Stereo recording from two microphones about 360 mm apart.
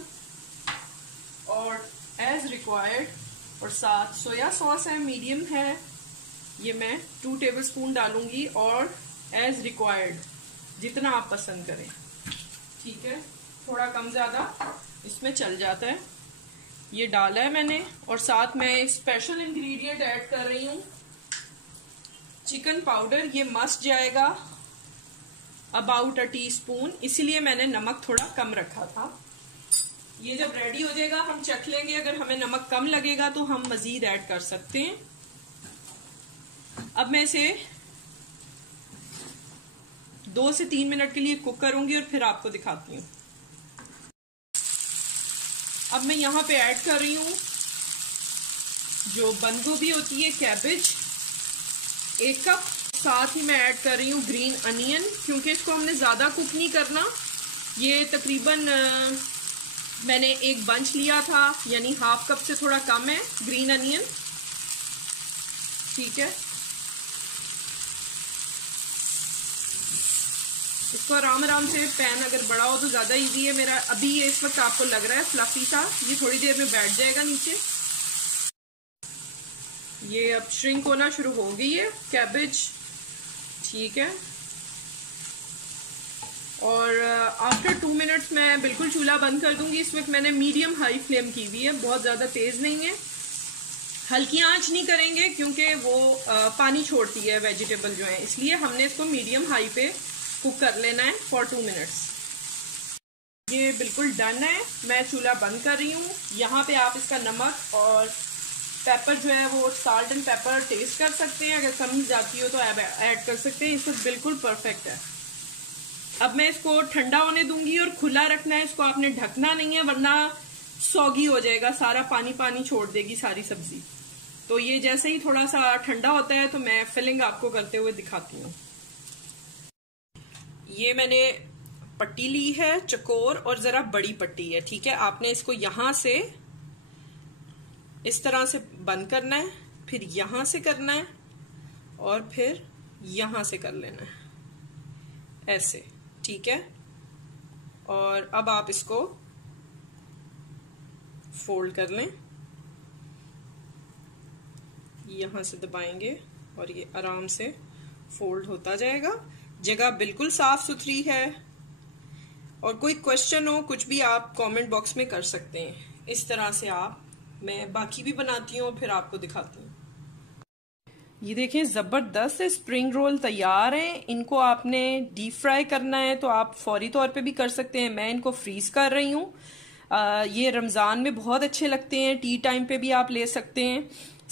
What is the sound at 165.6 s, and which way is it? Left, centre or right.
Speech, centre.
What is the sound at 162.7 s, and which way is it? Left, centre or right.
A man's voice, left.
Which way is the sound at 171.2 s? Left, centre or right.
Centre.